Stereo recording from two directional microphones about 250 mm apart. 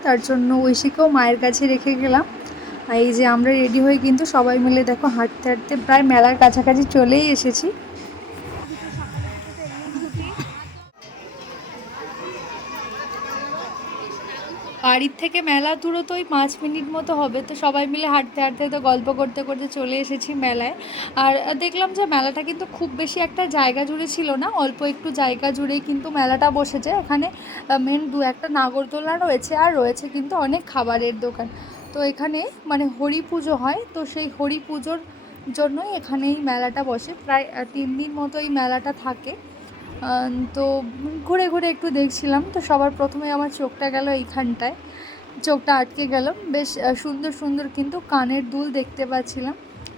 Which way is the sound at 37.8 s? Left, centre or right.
Centre.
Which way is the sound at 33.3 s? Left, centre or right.
Centre.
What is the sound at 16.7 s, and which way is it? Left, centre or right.
A woman's voice, left.